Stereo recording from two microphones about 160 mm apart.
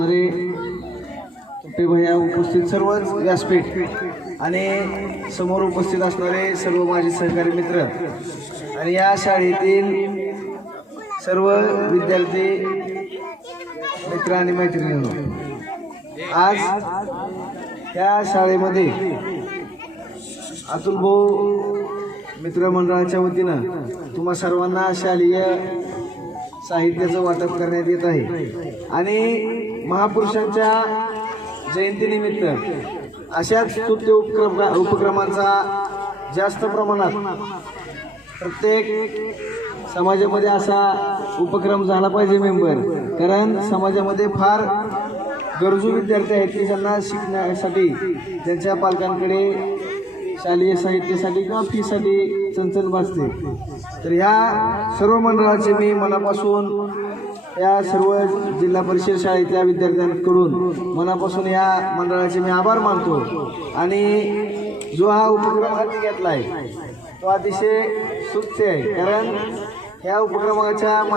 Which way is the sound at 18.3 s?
25° left (ahead or behind).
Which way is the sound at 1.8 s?
30° left (ahead or behind).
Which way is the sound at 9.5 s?
35° left (ahead or behind).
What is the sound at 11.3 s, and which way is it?
A man's voice, 35° left (ahead or behind).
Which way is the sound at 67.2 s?
25° left (ahead or behind).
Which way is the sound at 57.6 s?
25° left (ahead or behind).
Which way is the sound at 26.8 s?
25° left (ahead or behind).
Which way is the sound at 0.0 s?
30° left (ahead or behind).